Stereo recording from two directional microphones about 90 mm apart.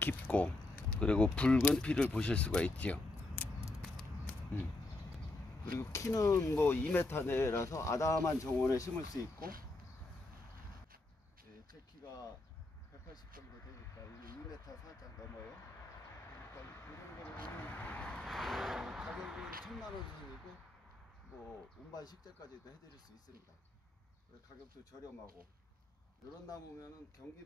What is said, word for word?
깊고, 그리고 붉은 피를 보실 수가 있죠. 음. 그리고 키는 뭐 이 미터 내라서 아담한 정원에 심을 수 있고, 네, 제 키가 백팔십 정도 되니까 이 미터 살짝 넘어요. 그러니까 이 정도로는 어, 가격이 천만 원 선이고, 뭐 운반 식재까지도 해드릴 수 있습니다. 가격도 저렴하고, 이런 나무면은 경기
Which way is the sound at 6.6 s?
25° left (ahead or behind).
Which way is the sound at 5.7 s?
35° left (ahead or behind).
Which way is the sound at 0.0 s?
15° left (ahead or behind).